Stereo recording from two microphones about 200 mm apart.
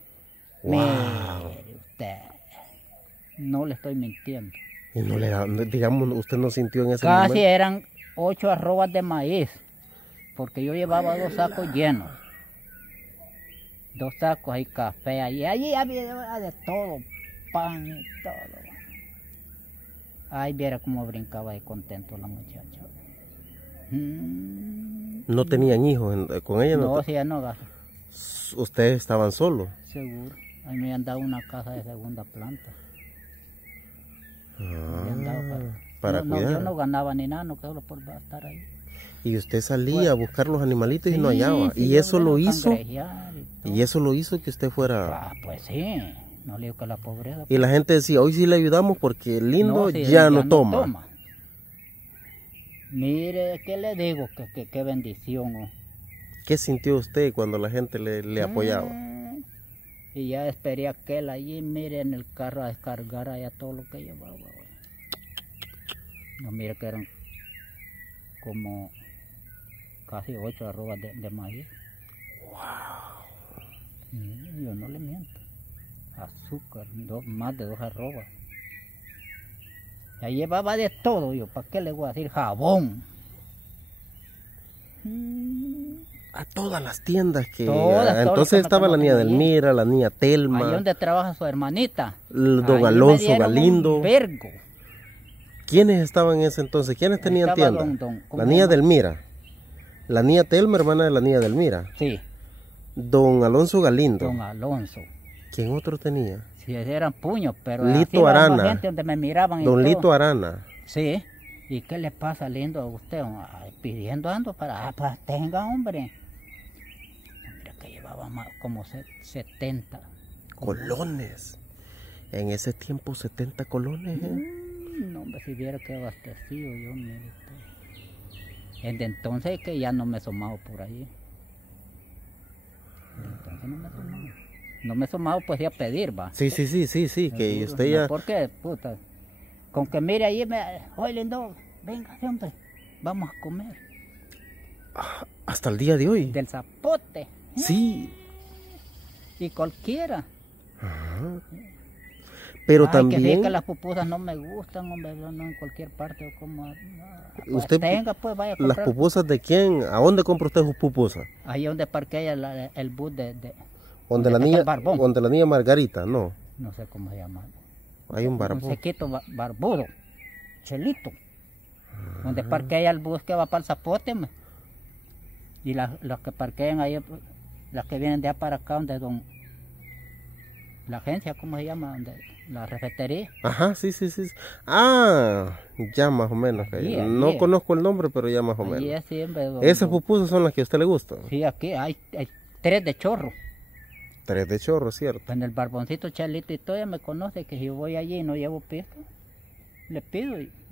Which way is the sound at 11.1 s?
15° right (ahead or behind).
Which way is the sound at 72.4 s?
10° right (ahead or behind).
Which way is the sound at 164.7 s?
5° right (ahead or behind).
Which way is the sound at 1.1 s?
15° right (ahead or behind).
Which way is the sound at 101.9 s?
5° right (ahead or behind).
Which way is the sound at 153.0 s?
Centre (ahead or behind).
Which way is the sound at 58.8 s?
Centre (ahead or behind).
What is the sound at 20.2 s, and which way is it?
Speech, 5° right (ahead or behind).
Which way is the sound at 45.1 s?
Centre (ahead or behind).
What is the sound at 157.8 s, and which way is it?
Speech, 10° right (ahead or behind).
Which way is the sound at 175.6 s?
10° right (ahead or behind).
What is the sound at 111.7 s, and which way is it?
Speech, 5° right (ahead or behind).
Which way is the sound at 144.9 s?
5° right (ahead or behind).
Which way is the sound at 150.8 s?
15° right (ahead or behind).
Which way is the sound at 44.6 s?
15° right (ahead or behind).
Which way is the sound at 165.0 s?
20° right (ahead or behind).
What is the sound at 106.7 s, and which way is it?
Speech, centre (ahead or behind).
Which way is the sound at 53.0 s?
5° right (ahead or behind).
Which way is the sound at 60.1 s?
Centre (ahead or behind).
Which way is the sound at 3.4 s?
10° right (ahead or behind).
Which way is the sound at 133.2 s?
15° right (ahead or behind).